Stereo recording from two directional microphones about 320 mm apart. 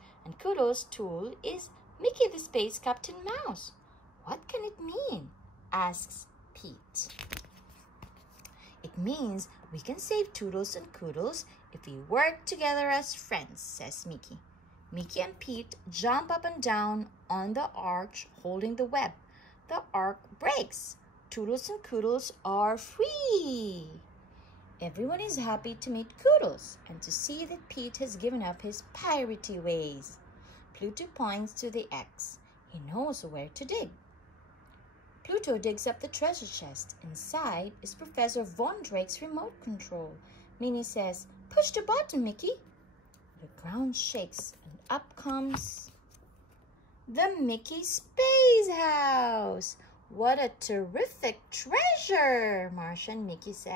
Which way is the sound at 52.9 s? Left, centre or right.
Left.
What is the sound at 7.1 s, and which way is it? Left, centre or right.
A woman's voice, centre.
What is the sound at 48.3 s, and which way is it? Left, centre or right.
A child's voice, left.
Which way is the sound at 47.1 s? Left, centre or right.
Centre.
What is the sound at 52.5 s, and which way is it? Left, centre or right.
A woman's voice, centre.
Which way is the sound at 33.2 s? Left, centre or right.
Left.